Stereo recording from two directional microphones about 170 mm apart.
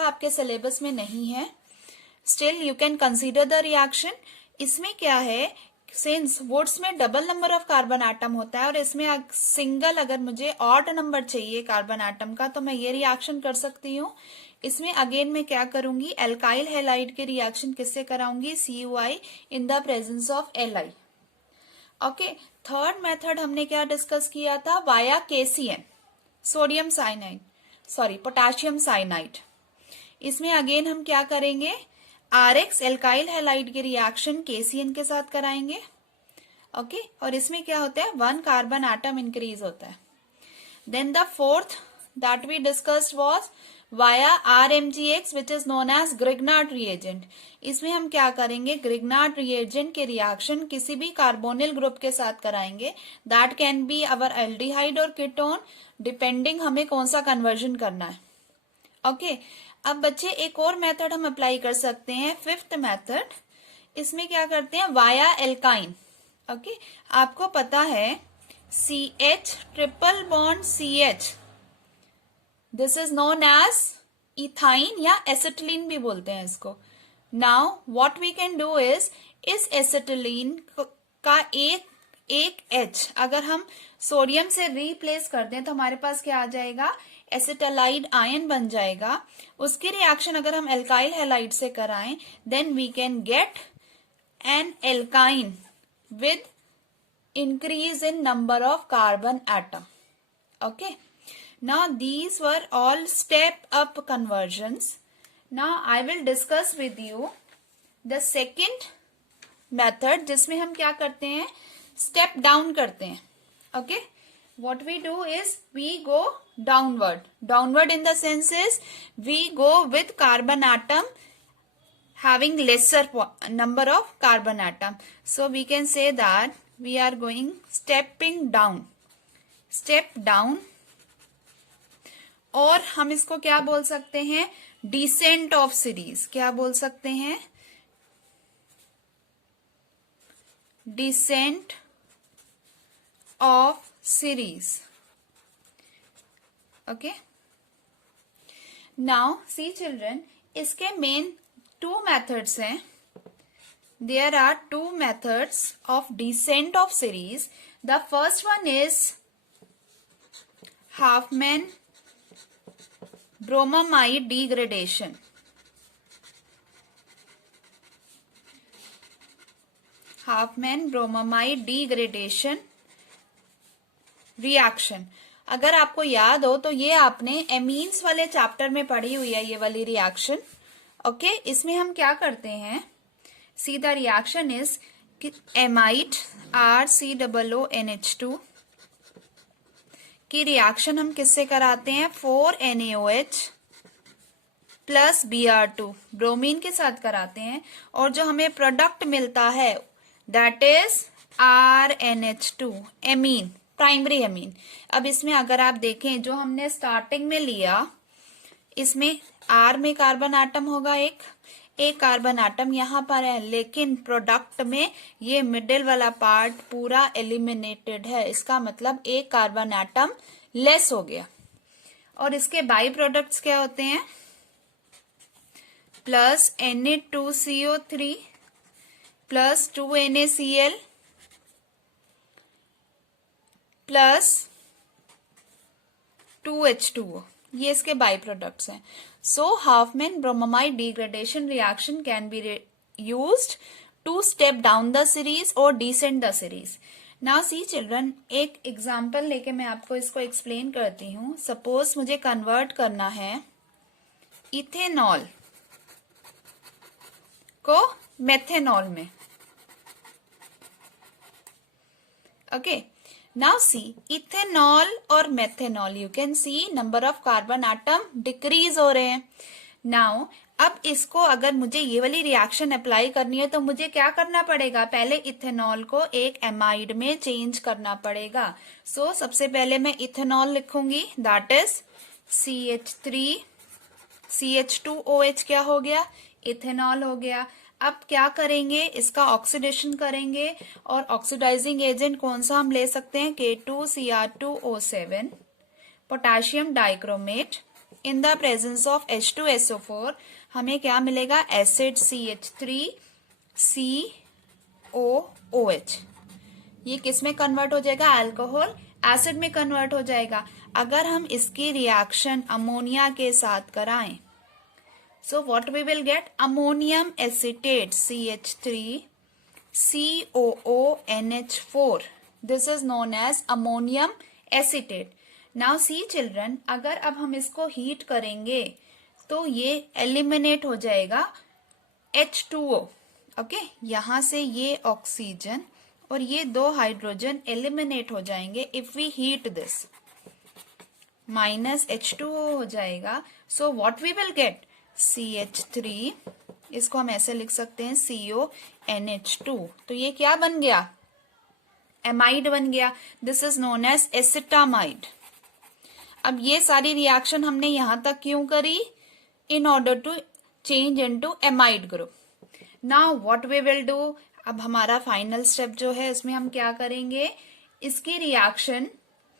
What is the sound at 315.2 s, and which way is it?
Speech, 50° left (ahead or behind).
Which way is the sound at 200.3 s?
60° left (ahead or behind).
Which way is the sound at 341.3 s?
40° left (ahead or behind).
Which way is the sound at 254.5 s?
45° left (ahead or behind).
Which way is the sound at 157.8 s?
60° left (ahead or behind).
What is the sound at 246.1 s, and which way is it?
A woman's voice, 50° left (ahead or behind).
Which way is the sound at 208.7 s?
50° left (ahead or behind).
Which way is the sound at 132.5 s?
50° left (ahead or behind).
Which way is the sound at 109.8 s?
35° left (ahead or behind).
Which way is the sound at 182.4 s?
60° left (ahead or behind).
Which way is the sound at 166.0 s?
20° left (ahead or behind).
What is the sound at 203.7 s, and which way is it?
A woman's voice, 35° left (ahead or behind).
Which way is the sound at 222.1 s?
50° left (ahead or behind).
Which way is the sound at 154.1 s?
55° left (ahead or behind).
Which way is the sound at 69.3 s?
40° left (ahead or behind).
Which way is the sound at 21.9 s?
30° left (ahead or behind).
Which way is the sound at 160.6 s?
55° left (ahead or behind).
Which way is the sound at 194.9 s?
50° left (ahead or behind).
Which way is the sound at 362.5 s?
50° left (ahead or behind).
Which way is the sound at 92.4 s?
40° left (ahead or behind).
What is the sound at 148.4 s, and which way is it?
Speech, 40° left (ahead or behind).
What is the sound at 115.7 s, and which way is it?
A woman's voice, 45° left (ahead or behind).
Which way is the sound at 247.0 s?
35° left (ahead or behind).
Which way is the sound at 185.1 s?
55° left (ahead or behind).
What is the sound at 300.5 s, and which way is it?
A woman's voice, 40° left (ahead or behind).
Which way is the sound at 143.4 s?
60° left (ahead or behind).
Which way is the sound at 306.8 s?
30° left (ahead or behind).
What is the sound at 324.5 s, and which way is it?
A woman's voice, 50° left (ahead or behind).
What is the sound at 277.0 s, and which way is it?
A woman's voice, 35° left (ahead or behind).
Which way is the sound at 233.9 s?
40° left (ahead or behind).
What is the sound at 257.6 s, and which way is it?
A woman's voice, 45° left (ahead or behind).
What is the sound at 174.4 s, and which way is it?
A woman's voice, 45° left (ahead or behind).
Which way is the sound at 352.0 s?
45° left (ahead or behind).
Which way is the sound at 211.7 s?
45° left (ahead or behind).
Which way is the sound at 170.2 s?
55° left (ahead or behind).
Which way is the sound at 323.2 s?
25° left (ahead or behind).